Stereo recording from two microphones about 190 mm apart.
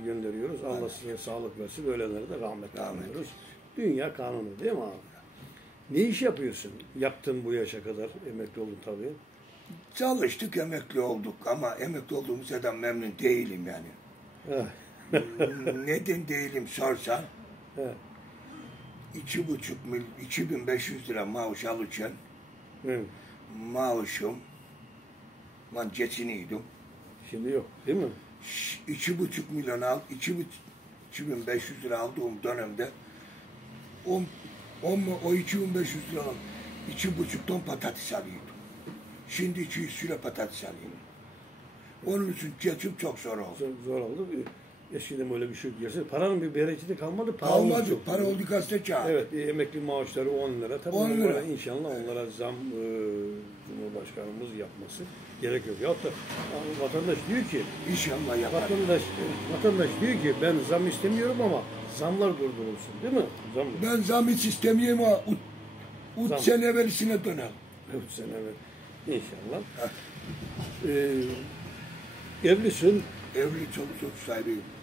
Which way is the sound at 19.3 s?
5° left (ahead or behind).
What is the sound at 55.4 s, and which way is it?
A man's voice, 5° right (ahead or behind).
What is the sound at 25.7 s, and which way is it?
A man's voice, 10° left (ahead or behind).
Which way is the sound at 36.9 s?
5° left (ahead or behind).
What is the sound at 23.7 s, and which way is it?
A man's voice, 15° left (ahead or behind).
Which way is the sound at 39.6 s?
5° left (ahead or behind).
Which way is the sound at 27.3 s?
10° right (ahead or behind).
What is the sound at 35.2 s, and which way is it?
Speech, 5° left (ahead or behind).